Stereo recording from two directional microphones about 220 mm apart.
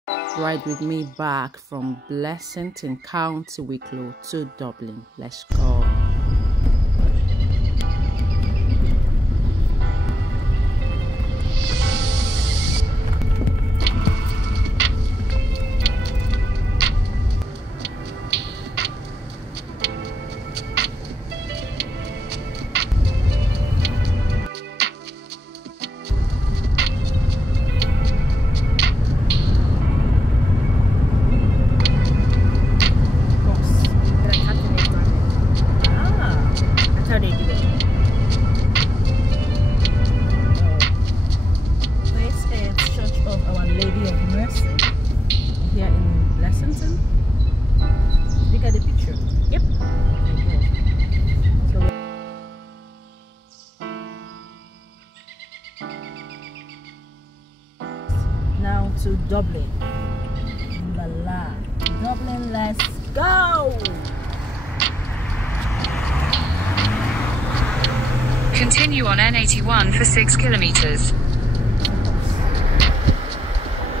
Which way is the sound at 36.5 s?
50° right (ahead or behind).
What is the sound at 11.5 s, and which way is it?
Music, 55° right (ahead or behind).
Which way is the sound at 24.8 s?
50° right (ahead or behind).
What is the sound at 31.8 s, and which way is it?
Vehicle, 50° right (ahead or behind).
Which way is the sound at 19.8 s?
50° right (ahead or behind).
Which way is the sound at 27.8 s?
50° right (ahead or behind).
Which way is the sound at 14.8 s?
55° right (ahead or behind).